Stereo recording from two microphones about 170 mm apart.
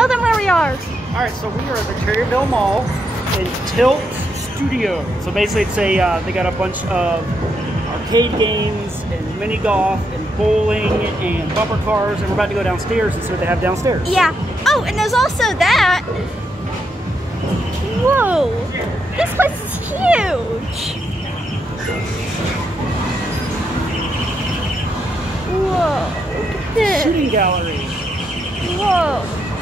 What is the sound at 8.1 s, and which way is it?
Speech, 25° right (ahead or behind).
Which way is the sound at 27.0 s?
55° right (ahead or behind).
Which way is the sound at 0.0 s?
5° right (ahead or behind).